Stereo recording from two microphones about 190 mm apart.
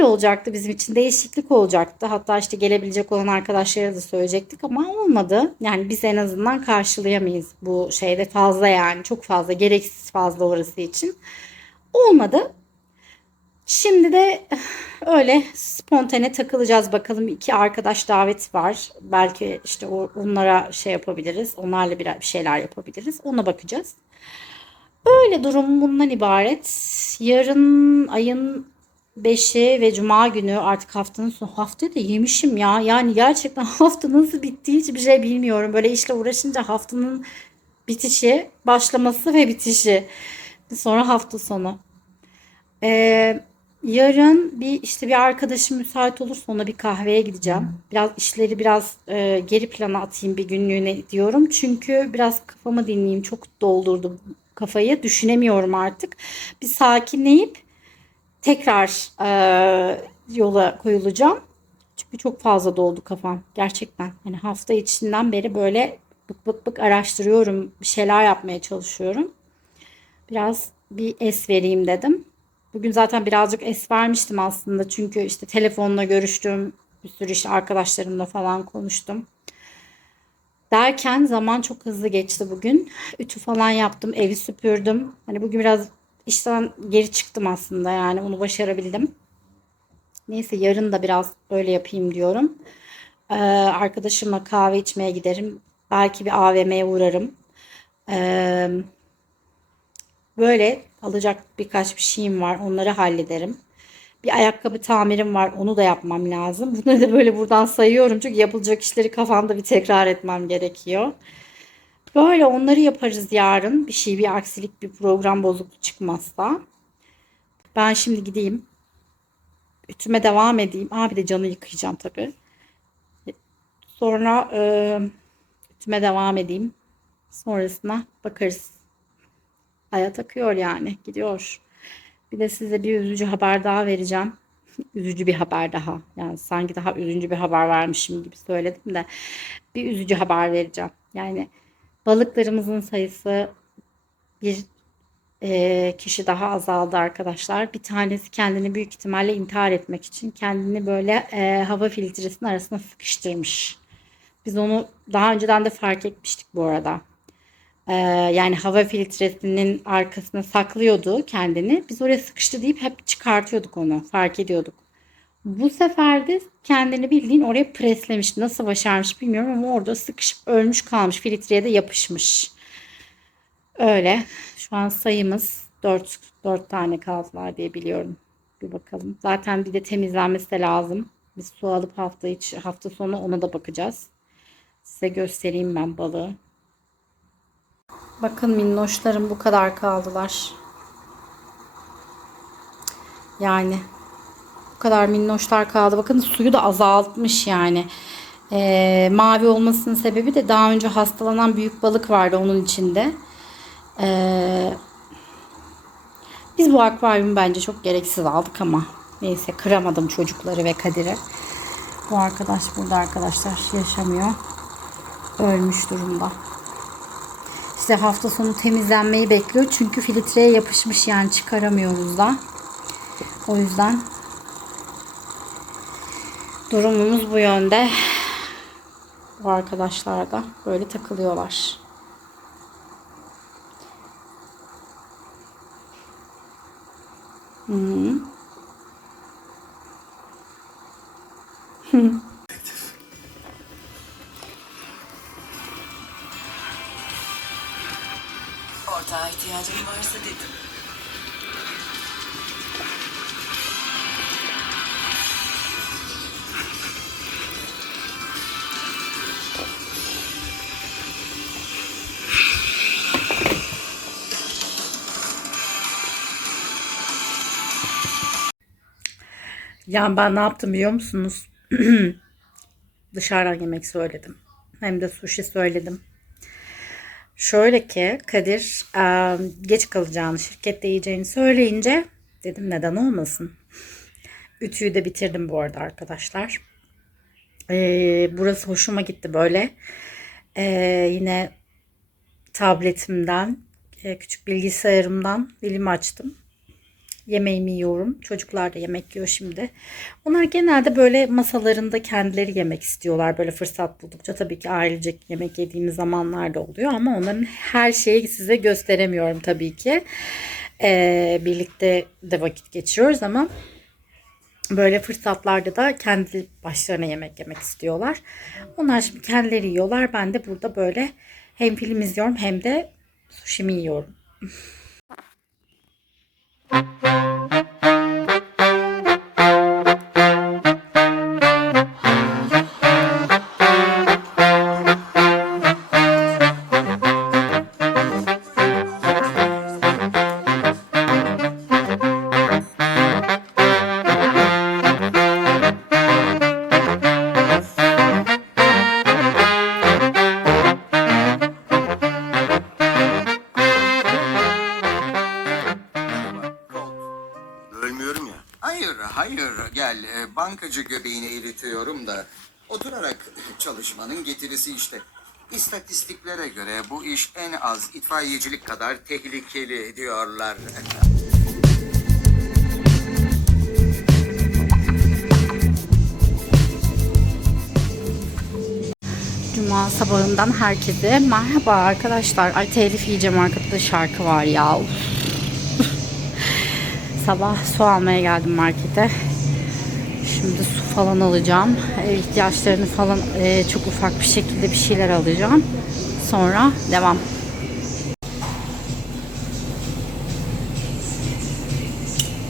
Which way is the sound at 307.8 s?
10° left (ahead or behind).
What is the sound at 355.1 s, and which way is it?
Music, centre (ahead or behind).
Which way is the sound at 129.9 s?
5° left (ahead or behind).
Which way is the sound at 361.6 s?
20° right (ahead or behind).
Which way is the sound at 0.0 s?
5° left (ahead or behind).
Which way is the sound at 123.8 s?
10° left (ahead or behind).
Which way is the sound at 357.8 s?
5° right (ahead or behind).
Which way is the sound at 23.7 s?
5° left (ahead or behind).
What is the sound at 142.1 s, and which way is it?
A woman's voice, 5° left (ahead or behind).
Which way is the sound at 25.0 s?
5° left (ahead or behind).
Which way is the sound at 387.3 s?
10° left (ahead or behind).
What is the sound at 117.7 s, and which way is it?
A woman's voice, 5° left (ahead or behind).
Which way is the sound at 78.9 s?
10° left (ahead or behind).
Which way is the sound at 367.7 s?
15° left (ahead or behind).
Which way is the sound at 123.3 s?
10° left (ahead or behind).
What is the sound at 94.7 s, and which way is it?
A woman's voice, 5° left (ahead or behind).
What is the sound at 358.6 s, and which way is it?
Speech, 10° left (ahead or behind).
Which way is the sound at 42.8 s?
10° left (ahead or behind).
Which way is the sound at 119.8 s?
5° left (ahead or behind).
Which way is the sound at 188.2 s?
Centre (ahead or behind).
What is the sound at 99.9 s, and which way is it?
A woman's voice, 5° left (ahead or behind).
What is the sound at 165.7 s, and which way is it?
A woman's voice, 10° left (ahead or behind).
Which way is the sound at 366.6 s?
10° left (ahead or behind).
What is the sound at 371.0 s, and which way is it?
Music, centre (ahead or behind).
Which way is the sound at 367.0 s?
10° right (ahead or behind).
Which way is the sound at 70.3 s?
5° left (ahead or behind).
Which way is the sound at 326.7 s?
Centre (ahead or behind).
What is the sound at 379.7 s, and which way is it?
Speech, 5° left (ahead or behind).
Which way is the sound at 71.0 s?
5° left (ahead or behind).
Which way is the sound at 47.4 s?
10° left (ahead or behind).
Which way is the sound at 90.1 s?
5° left (ahead or behind).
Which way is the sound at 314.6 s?
10° left (ahead or behind).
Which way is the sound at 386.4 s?
5° left (ahead or behind).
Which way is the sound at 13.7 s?
10° left (ahead or behind).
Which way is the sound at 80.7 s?
5° left (ahead or behind).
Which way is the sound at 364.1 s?
15° right (ahead or behind).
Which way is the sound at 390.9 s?
5° left (ahead or behind).